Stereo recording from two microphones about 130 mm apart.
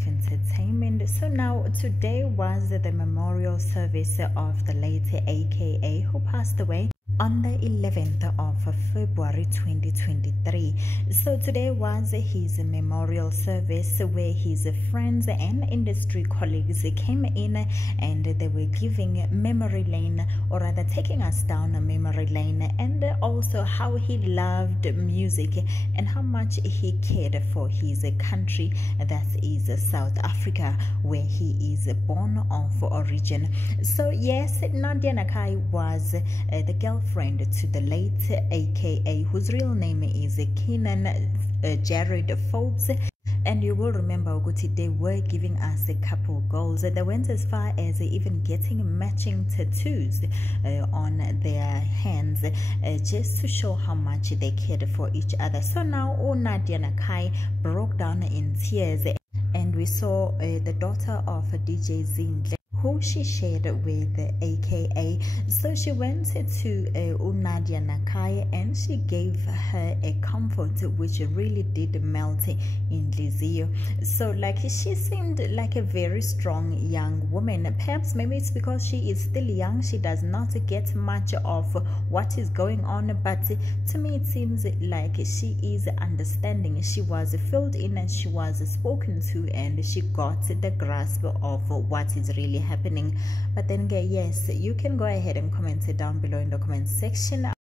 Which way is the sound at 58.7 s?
25° left (ahead or behind).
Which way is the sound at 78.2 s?
20° left (ahead or behind).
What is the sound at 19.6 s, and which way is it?
Music, 15° left (ahead or behind).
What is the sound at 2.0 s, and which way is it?
Speech, 20° left (ahead or behind).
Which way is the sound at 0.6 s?
15° left (ahead or behind).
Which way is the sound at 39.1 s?
20° left (ahead or behind).